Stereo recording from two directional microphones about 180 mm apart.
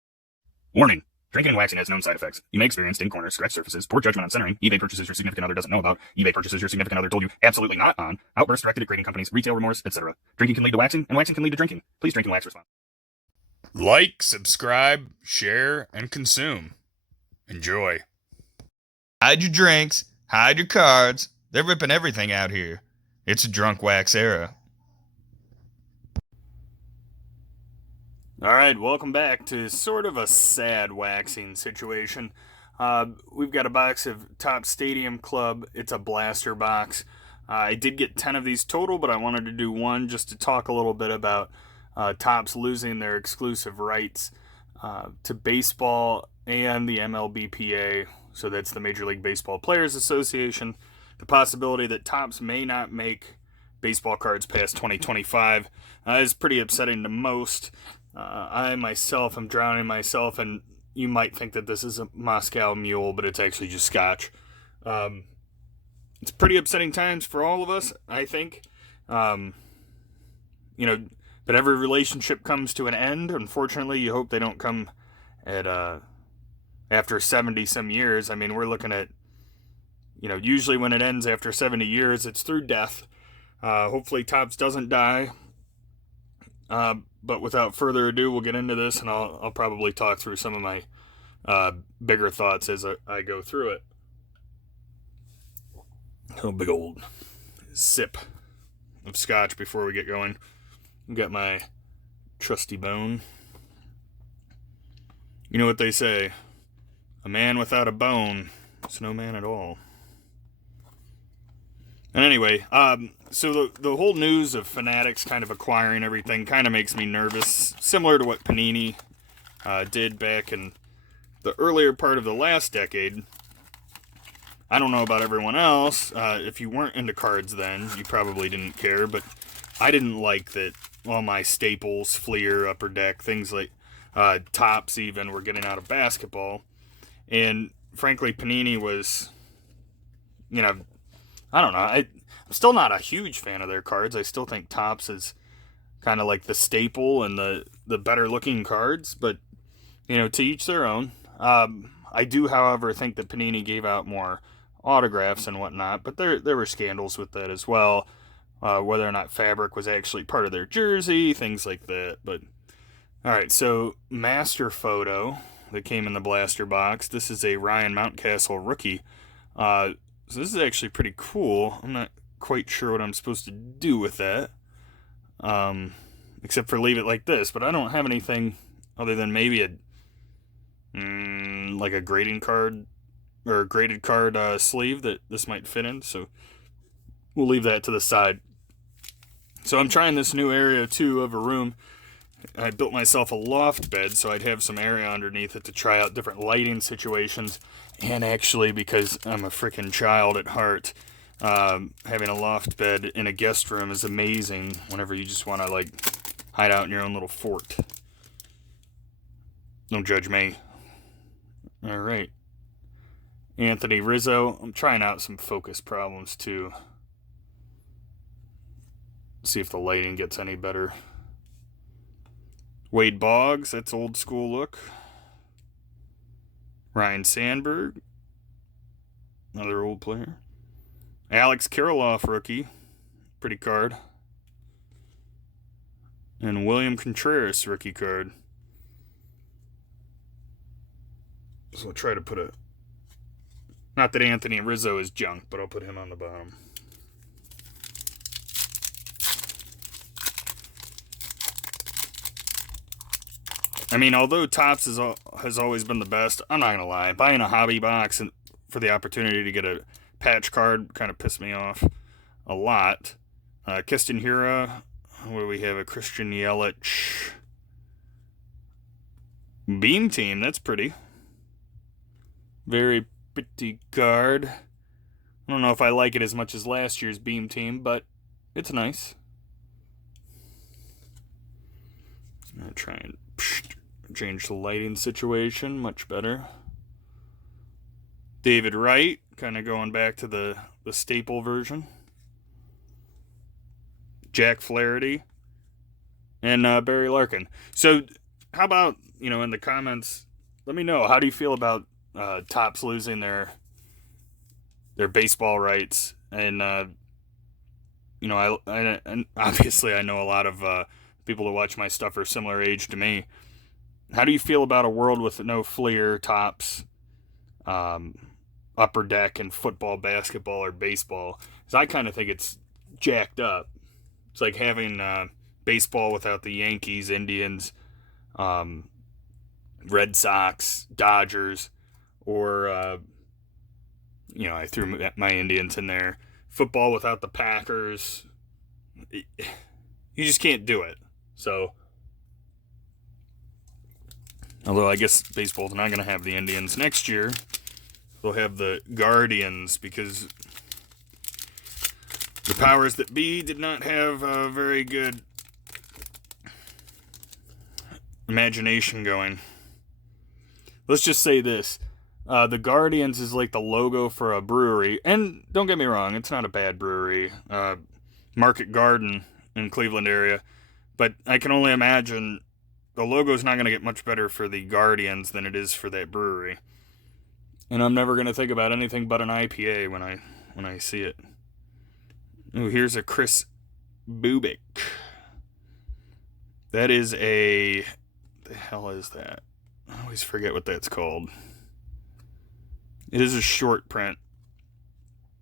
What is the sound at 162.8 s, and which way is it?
Speech, 40° left (ahead or behind).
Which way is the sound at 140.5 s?
30° left (ahead or behind).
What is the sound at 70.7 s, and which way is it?
Speech, 30° left (ahead or behind).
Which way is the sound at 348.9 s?
50° left (ahead or behind).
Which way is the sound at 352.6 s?
45° left (ahead or behind).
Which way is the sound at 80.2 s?
25° left (ahead or behind).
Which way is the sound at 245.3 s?
60° left (ahead or behind).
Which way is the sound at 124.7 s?
35° left (ahead or behind).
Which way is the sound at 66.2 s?
35° left (ahead or behind).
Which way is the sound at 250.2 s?
Centre (ahead or behind).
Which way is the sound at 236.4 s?
50° left (ahead or behind).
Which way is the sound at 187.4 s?
25° left (ahead or behind).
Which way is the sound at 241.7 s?
65° left (ahead or behind).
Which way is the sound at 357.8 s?
45° left (ahead or behind).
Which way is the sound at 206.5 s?
40° left (ahead or behind).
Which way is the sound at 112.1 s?
45° left (ahead or behind).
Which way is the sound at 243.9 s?
55° left (ahead or behind).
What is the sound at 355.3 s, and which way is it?
Crumpling, centre (ahead or behind).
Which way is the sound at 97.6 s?
10° left (ahead or behind).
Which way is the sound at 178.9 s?
40° left (ahead or behind).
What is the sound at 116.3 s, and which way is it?
Speech, 45° left (ahead or behind).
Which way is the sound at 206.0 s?
5° left (ahead or behind).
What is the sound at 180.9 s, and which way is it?
Speech, 40° left (ahead or behind).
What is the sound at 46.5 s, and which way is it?
Speech, 20° left (ahead or behind).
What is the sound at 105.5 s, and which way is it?
Speech, 50° left (ahead or behind).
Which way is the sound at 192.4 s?
40° left (ahead or behind).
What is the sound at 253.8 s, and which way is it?
Speech, 45° left (ahead or behind).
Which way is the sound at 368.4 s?
45° left (ahead or behind).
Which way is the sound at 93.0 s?
30° left (ahead or behind).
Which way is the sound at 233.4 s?
45° left (ahead or behind).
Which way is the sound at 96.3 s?
40° left (ahead or behind).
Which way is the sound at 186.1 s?
40° left (ahead or behind).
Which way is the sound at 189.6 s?
35° left (ahead or behind).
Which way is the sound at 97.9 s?
30° left (ahead or behind).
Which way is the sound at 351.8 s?
5° left (ahead or behind).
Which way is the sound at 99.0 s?
50° left (ahead or behind).